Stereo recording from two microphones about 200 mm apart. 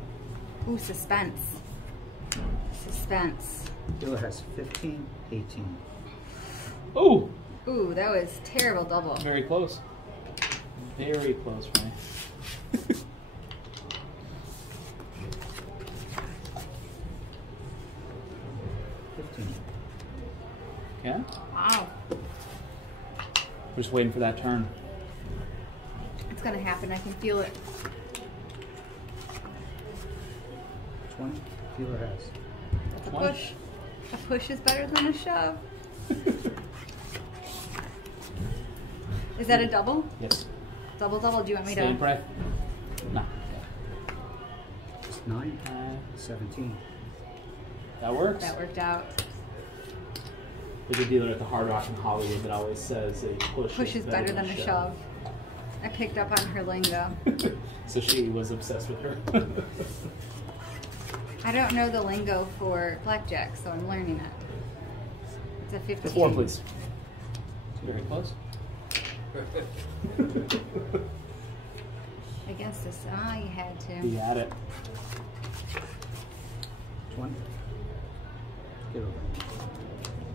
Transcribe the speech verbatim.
Ooh, suspense. Suspense. Dealer has fifteen, eighteen. Ooh! Ooh, that was terrible double. Very close. Very close for me. fifteen. Yeah? Wow. We're just waiting for that turn. It's gonna happen, I can feel it. twenty. Dealer has. That's a push. A push is better than a shove. Is that a double? Yes. Double, double. Do you want me Stay to? Same breath. No. Just nine. Uh, Seventeen. That works. That worked out. There's a dealer at the Hard Rock in Hollywood that always says a push, push is better, better than, than a shove. shove. I picked up on her lingo. So she was obsessed with her. I don't know the lingo for blackjack, so I'm learning it. It's a fifteen. The four, please. Very close. Against this, ah, oh, you had to. You had it. twenty. Get over.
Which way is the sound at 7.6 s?
50° left (ahead or behind).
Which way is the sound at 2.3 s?
10° left (ahead or behind).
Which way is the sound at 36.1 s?
30° right (ahead or behind).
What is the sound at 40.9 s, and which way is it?
A woman's voice, 50° left (ahead or behind).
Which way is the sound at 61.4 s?
45° left (ahead or behind).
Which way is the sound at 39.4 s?
50° left (ahead or behind).